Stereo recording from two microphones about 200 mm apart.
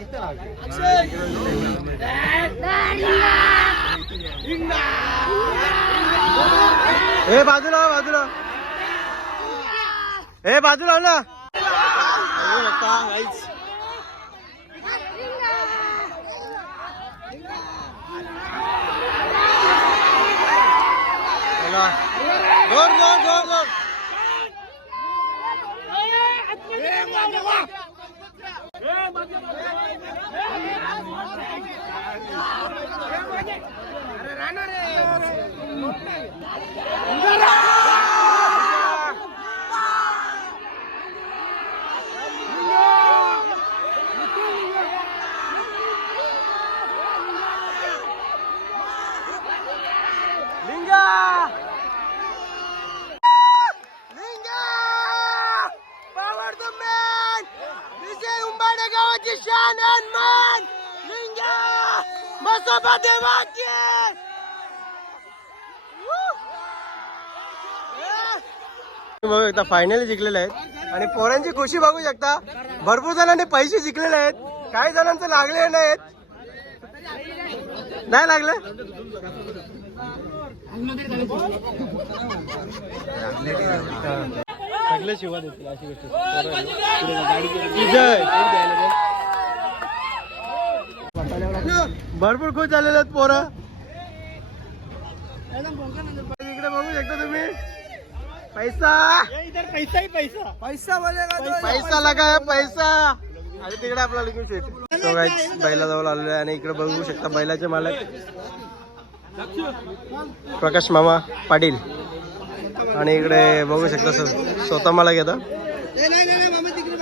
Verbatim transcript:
ए बाजूला बाजूला ए बाजूला ना जोर जोर जोर जोर Masaba Devaki! बघू शकता फायनली जिंकलेले आहेत आणि पोरांची खुशी बघू शकता. भरपूर जणांनी पैसे जिंकलेले आहेत, काही जणांचे लागले नाहीत. नाही लागले सगळे शिवा देतील अशी गोष्ट. भरपूर खुश झालेले आहेत पोरं. इकडे बघू शकता तुम्ही पैसा इधर पैसा ही पैसा पैसा बोलेगा पैसा लगा है पैसा. आणि तिकडे आपला लिखून शेट तो गाईस बैला जवळ आलेलो आहे आणि इकडे बघू शकता बैलाचे मालक प्रकाश मामा पाटील आणि इकडे बघू शकता स्वतः मला घेता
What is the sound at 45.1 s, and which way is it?
Crowd, 30° left (ahead or behind).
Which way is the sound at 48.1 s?
45° left (ahead or behind).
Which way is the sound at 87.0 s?
10° right (ahead or behind).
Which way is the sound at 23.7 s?
50° left (ahead or behind).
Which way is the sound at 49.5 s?
45° left (ahead or behind).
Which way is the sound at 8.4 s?
Centre (ahead or behind).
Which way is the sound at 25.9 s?
50° left (ahead or behind).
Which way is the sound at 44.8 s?
50° left (ahead or behind).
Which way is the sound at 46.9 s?
45° left (ahead or behind).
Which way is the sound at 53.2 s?
15° left (ahead or behind).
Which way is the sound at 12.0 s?
15° right (ahead or behind).